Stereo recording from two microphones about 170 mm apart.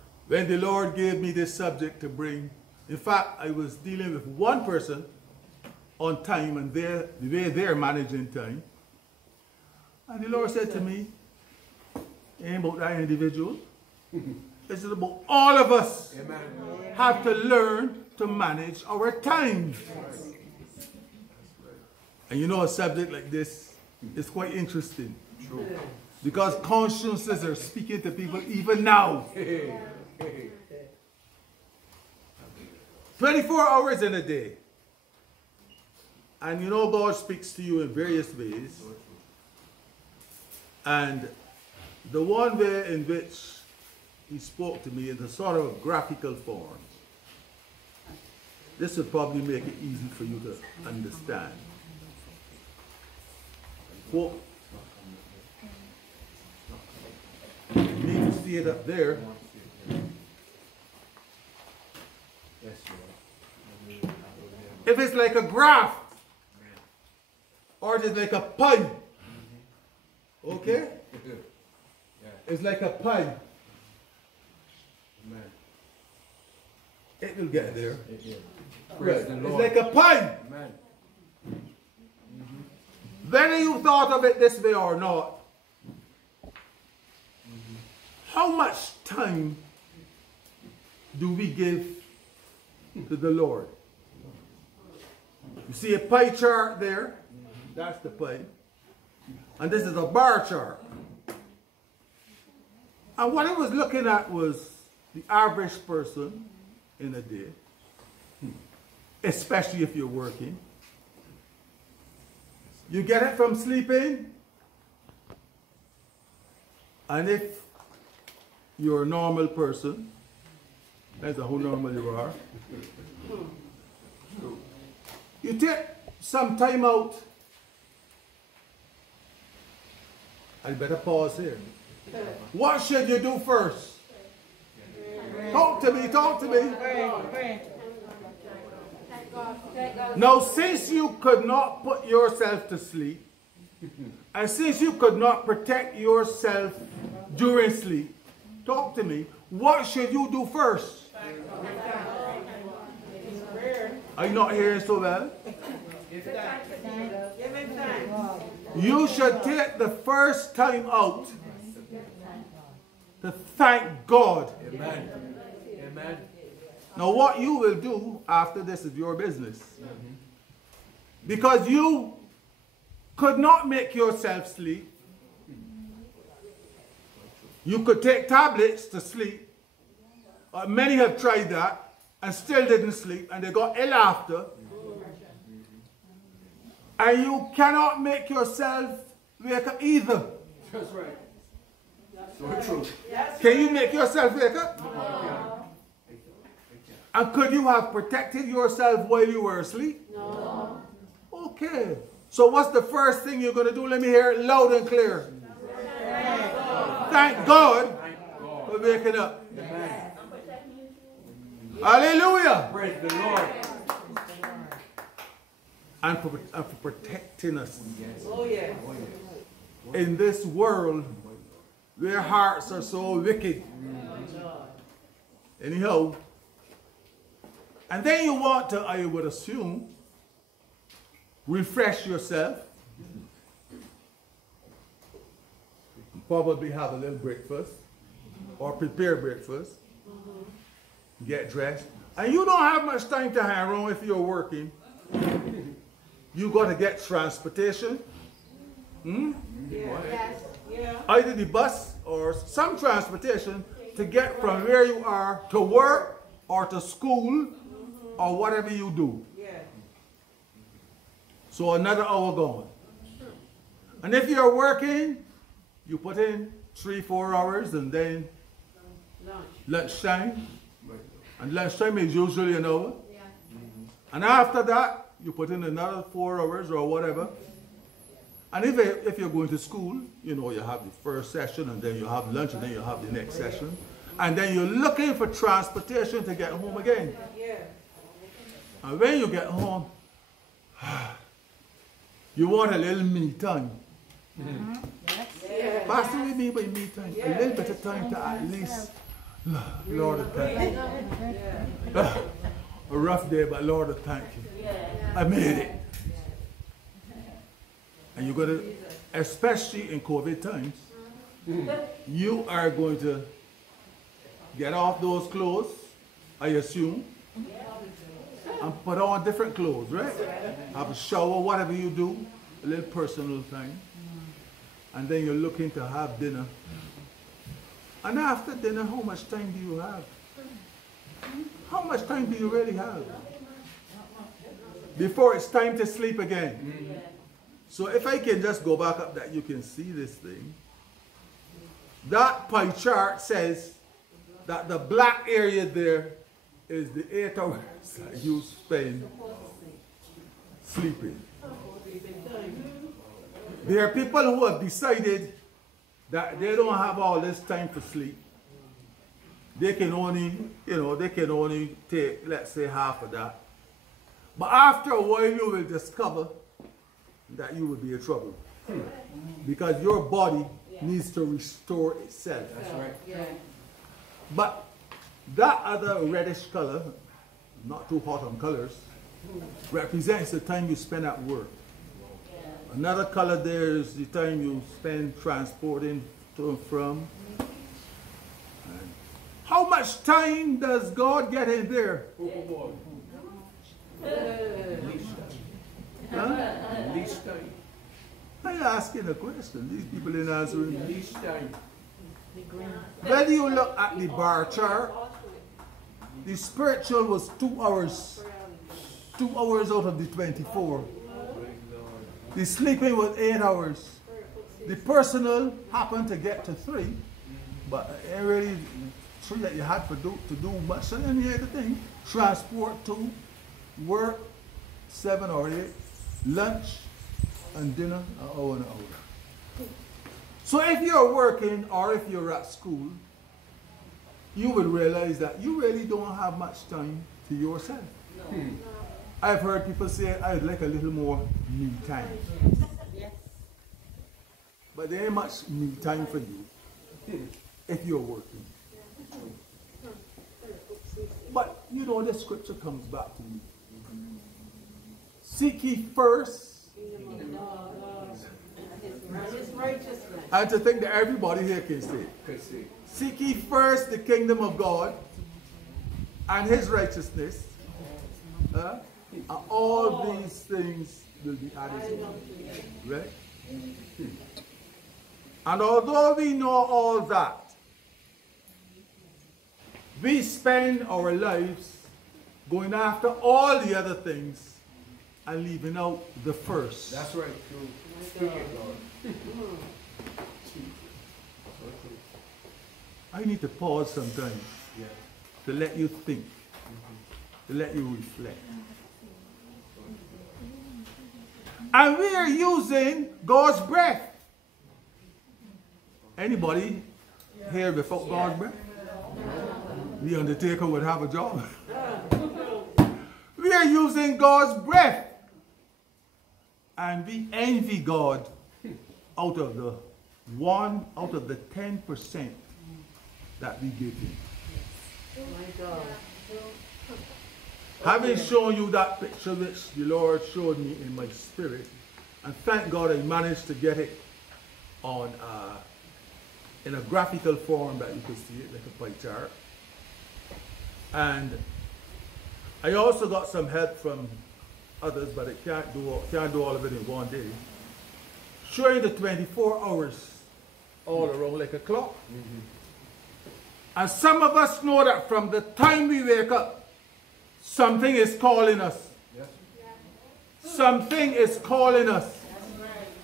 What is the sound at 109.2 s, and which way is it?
A woman's voice, 10° right (ahead or behind).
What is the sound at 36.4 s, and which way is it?
A man's voice, 5° left (ahead or behind).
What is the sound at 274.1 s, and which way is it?
A man's voice, centre (ahead or behind).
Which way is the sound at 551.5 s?
10° right (ahead or behind).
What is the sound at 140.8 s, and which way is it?
Speech, 10° left (ahead or behind).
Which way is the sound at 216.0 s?
5° right (ahead or behind).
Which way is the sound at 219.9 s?
10° right (ahead or behind).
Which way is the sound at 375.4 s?
20° right (ahead or behind).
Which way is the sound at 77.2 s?
60° left (ahead or behind).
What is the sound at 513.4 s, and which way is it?
A man's voice, centre (ahead or behind).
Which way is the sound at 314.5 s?
5° left (ahead or behind).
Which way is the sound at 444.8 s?
25° right (ahead or behind).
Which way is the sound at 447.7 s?
20° right (ahead or behind).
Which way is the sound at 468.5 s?
20° right (ahead or behind).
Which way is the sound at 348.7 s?
10° right (ahead or behind).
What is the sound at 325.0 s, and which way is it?
A man's voice, 5° right (ahead or behind).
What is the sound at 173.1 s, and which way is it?
A man's voice, 10° right (ahead or behind).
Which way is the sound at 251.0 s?
Centre (ahead or behind).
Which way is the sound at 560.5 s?
Centre (ahead or behind).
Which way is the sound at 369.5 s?
15° right (ahead or behind).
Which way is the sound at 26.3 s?
Centre (ahead or behind).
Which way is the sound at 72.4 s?
60° left (ahead or behind).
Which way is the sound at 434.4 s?
25° right (ahead or behind).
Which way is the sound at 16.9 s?
5° left (ahead or behind).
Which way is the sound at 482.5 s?
5° right (ahead or behind).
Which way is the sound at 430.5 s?
25° right (ahead or behind).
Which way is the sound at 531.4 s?
10° right (ahead or behind).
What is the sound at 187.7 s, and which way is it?
A man's voice, 15° right (ahead or behind).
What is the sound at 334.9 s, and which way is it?
A man's voice, 5° left (ahead or behind).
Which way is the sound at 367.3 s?
15° right (ahead or behind).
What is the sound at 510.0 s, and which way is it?
A man's voice, centre (ahead or behind).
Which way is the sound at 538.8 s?
15° right (ahead or behind).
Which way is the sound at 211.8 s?
Centre (ahead or behind).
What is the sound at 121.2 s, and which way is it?
Speech, 10° right (ahead or behind).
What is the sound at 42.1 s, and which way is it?
A man's voice, centre (ahead or behind).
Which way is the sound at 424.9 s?
25° right (ahead or behind).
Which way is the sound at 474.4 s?
65° left (ahead or behind).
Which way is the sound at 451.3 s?
30° right (ahead or behind).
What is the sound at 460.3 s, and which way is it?
A man's voice, 15° right (ahead or behind).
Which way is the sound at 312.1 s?
5° left (ahead or behind).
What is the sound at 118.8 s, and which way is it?
Speech, 10° right (ahead or behind).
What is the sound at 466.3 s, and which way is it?
Speech, 20° right (ahead or behind).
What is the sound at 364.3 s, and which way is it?
Speech, 15° right (ahead or behind).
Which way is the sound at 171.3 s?
5° right (ahead or behind).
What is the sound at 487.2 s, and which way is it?
A man's voice, 20° right (ahead or behind).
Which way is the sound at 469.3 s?
20° right (ahead or behind).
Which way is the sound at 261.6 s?
5° right (ahead or behind).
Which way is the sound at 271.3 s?
10° right (ahead or behind).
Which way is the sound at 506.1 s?
5° right (ahead or behind).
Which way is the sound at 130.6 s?
25° right (ahead or behind).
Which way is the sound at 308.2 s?
5° right (ahead or behind).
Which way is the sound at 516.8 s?
Centre (ahead or behind).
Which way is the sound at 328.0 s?
Centre (ahead or behind).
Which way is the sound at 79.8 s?
45° left (ahead or behind).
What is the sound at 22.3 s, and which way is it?
A man's voice, centre (ahead or behind).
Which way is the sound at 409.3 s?
20° right (ahead or behind).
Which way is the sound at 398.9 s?
20° right (ahead or behind).